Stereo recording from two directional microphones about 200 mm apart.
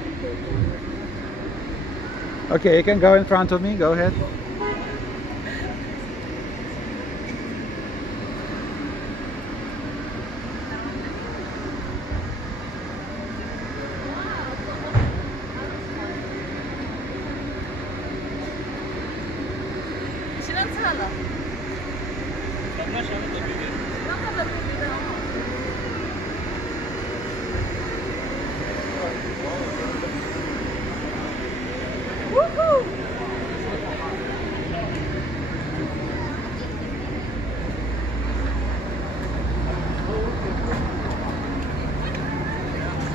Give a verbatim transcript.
Okay, you can go in front of me. Go ahead.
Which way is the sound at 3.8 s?
5° left (ahead or behind).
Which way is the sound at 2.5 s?
15° left (ahead or behind).